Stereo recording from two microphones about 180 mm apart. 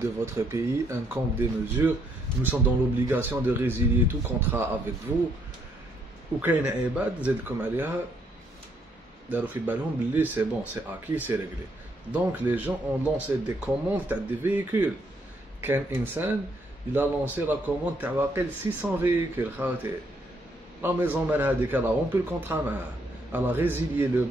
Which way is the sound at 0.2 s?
15° right (ahead or behind).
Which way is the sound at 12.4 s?
10° right (ahead or behind).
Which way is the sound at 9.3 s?
10° right (ahead or behind).